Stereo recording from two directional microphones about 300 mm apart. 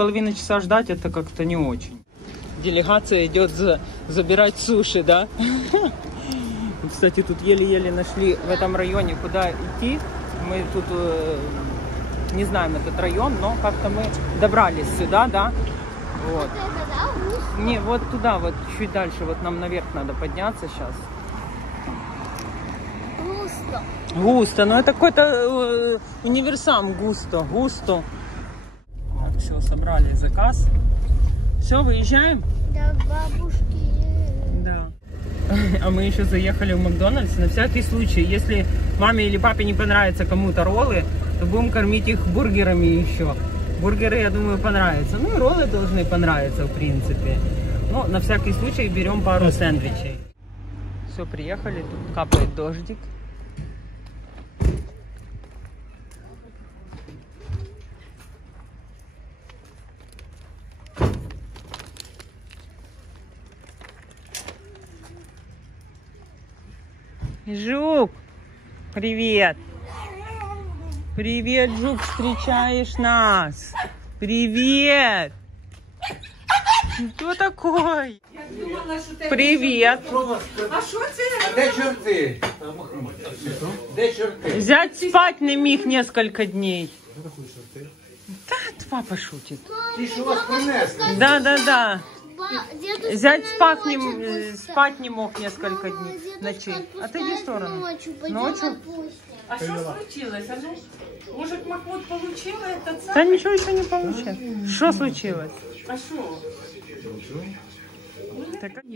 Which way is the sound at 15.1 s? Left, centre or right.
Centre.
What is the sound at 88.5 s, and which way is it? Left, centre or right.
A child's voice, centre.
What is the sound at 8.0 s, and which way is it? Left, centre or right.
Speech, left.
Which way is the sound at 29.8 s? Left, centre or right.
Right.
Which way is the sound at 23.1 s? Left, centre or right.
Right.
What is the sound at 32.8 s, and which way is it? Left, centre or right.
Speech, centre.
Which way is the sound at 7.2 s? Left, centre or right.
Centre.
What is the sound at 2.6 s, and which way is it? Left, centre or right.
Speech, centre.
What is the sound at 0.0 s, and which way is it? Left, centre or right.
Speech, centre.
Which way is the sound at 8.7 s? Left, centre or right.
Centre.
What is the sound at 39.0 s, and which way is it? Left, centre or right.
Speech, centre.